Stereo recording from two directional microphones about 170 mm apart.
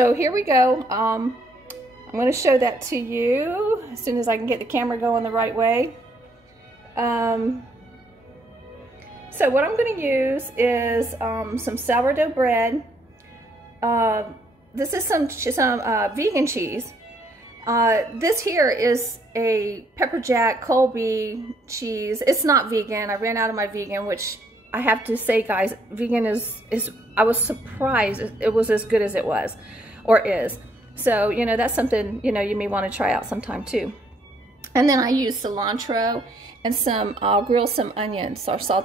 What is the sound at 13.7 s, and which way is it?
A woman's voice, 15° right (ahead or behind).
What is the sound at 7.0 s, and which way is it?
A woman's voice, 15° right (ahead or behind).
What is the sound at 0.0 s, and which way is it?
A woman's voice, 15° right (ahead or behind).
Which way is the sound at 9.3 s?
15° right (ahead or behind).